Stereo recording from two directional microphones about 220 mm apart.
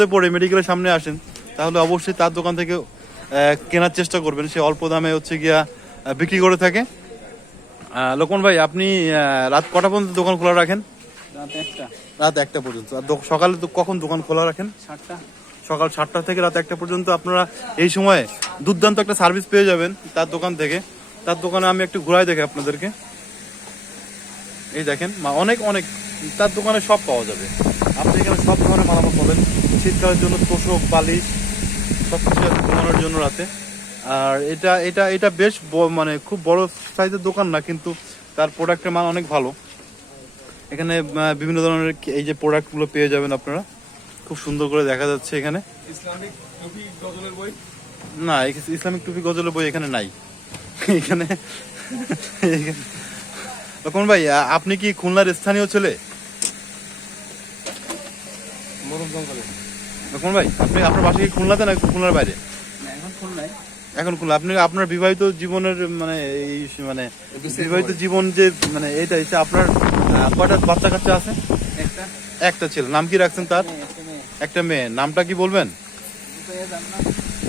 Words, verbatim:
পরে মেডিকেলের সামনে আসেন তাহলে অবশ্যই তার দোকান থেকে কেনার চেষ্টা করবেন, সে অল্প দামে হচ্ছে গিয়া বিক্রি করে থাকে। লোকমান ভাই, আপনি রাত কটা পর্যন্ত দোকান খোলা রাখেন? রাত একটা রাত একটা পর্যন্ত। আর সকালে কখন দোকান খোলা রাখেন? সাতটা সকাল সাতটা থেকে রাত একটা পর্যন্ত। আপনারা এই সময়ে দুর্দান্ত একটা সার্ভিস পেয়ে যাবেন তার দোকান থেকে। তার দোকানে আমি একটু ঘুরাই দেখি আপনাদেরকে। এই দেখেন অনেক অনেক তার দোকানে সব পাওয়া যাবে। আপনি এখানে সব ধরনের মালামাল পাবেন, শীতকালের জন্য তোষক, বালিশ, সব কিছু আছে ঘুমানোর জন্য রাতে। আর এটা এটা এটা বেশ মানে খুব বড় সাইজের দোকান না, কিন্তু তার প্রোডাক্টের মান অনেক ভালো। এখানে বিভিন্ন ধরনের এই যে প্রোডাক্টগুলো পেয়ে যাবেন আপনারা, খুব সুন্দর করে দেখা যাচ্ছে। এখানে ইসলামিক টুপি গজলের বই না, ইসলামিক টুপি গজলের বই এখানে নাই। এখানে লোকমান ভাই, আপনি কি খুলনার স্থানীয় ছেলে? লোকমান ভাই, আপনি আপনার বাসা কি খুলনাতে না খুলনার বাইরে? এখন খুলনা। আপনি আপনার বিবাহিত জীবনের মানে এই মানে বিবাহিত জীবন যে মানে এটা হচ্ছে আপনার কয়টা বাচ্চা কাচ্চা আছে? একটা একটা ছেলে। নাম কি রাখছেন তার? একটা মেয়ে। নামটা কি বলবেন?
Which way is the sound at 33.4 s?
5° right (ahead or behind).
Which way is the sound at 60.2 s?
10° right (ahead or behind).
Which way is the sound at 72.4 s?
Centre (ahead or behind).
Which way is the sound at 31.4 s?
50° left (ahead or behind).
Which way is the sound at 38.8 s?
5° right (ahead or behind).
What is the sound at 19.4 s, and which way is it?
Speech, 5° left (ahead or behind).